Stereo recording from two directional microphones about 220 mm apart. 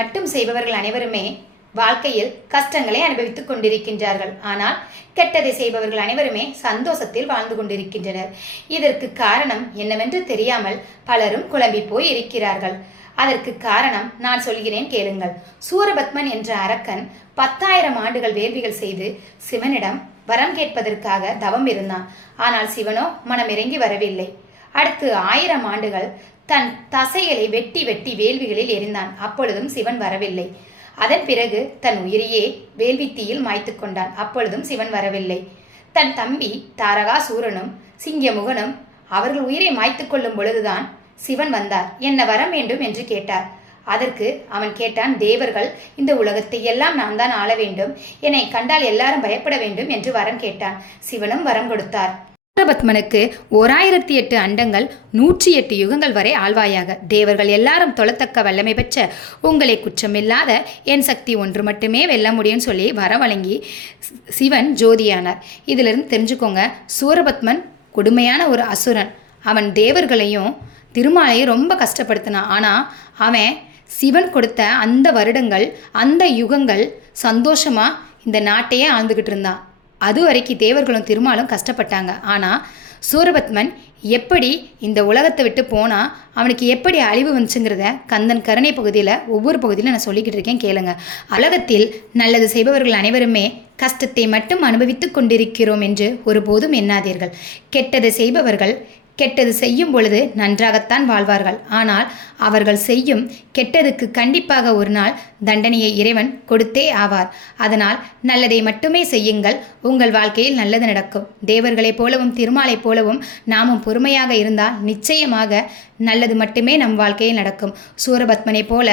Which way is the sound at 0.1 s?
10° right (ahead or behind).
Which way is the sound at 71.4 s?
40° left (ahead or behind).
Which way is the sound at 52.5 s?
45° left (ahead or behind).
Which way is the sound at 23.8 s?
10° right (ahead or behind).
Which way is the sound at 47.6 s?
10° right (ahead or behind).